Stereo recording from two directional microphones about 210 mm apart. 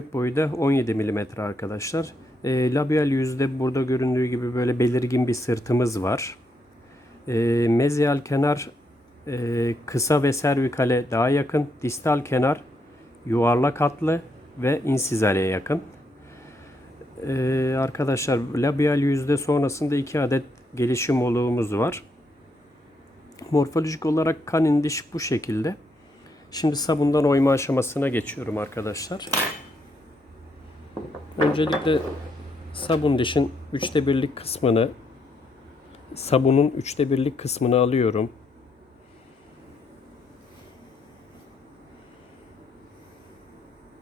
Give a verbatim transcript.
boyu da on yedi milimetre arkadaşlar. E, labial yüzde burada göründüğü gibi böyle belirgin bir sırtımız var. E, mezyal kenar e, kısa ve servikale daha yakın. Distal kenar yuvarlak hatlı ve insizale yakın. E, arkadaşlar labial yüzde sonrasında iki adet gelişim oluğumuz var. Morfolojik olarak kanin diş bu şekilde. Şimdi sabundan oyma aşamasına geçiyorum arkadaşlar. Öncelikle sabun dişin üçte birlik kısmını, sabunun üçte birlik kısmını alıyorum.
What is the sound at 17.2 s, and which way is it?
Speech, 15° left (ahead or behind).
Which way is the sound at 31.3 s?
25° left (ahead or behind).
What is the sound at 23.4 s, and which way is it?
Speech, 15° left (ahead or behind).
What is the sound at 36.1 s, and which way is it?
Speech, 30° left (ahead or behind).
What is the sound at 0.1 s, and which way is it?
Speech, 15° left (ahead or behind).